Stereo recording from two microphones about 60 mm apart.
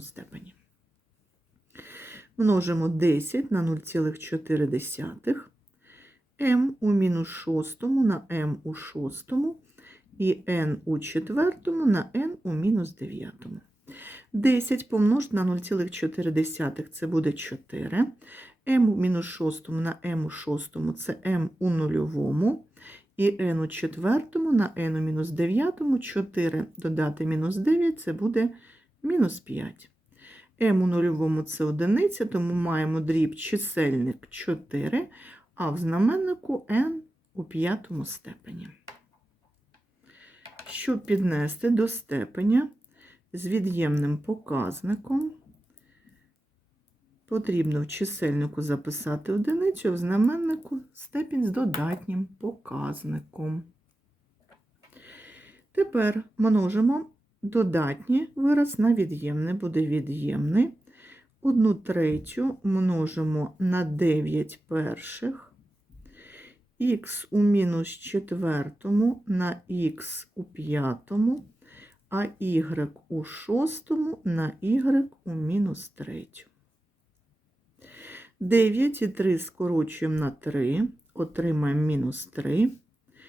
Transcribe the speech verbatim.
степені. Множимо десять на нуль цілих чотири десятих, m у мінус шостому на m у шостому і n у четвертому на n у мінус дев'ятому. десять помножити на нуль цілих чотири десятих, це буде чотири. m у мінус шостому на m у шостому, це m у нульовому. І n у четвертому на n у мінус дев'ятому, чотири додати мінус дев'ять, це буде мінус п'ять. m у нульовому – це одиниця, тому маємо дріб чисельник чотири, а в знаменнику n у п'ятому степені. Щоб піднести до степеня з від'ємним показником, потрібно в чисельнику записати одиницю, а в знаменнику степінь з додатнім показником. Тепер множимо додатній вираз на від'ємний, буде від'ємний. одну третю множимо на дев'ять перших, х у мінус четвертому на х у п'ятому, а y у шостому на y у мінус третю. дев'ять і три скорочуємо на три, отримаємо мінус три.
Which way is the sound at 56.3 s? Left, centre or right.
Right.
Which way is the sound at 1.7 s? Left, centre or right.
Right.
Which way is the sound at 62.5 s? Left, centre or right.
Right.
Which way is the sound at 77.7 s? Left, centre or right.
Right.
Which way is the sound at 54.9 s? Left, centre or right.
Right.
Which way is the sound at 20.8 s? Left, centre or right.
Right.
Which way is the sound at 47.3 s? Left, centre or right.
Right.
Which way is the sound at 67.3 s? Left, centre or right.
Right.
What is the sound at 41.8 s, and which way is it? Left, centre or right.
Speech, right.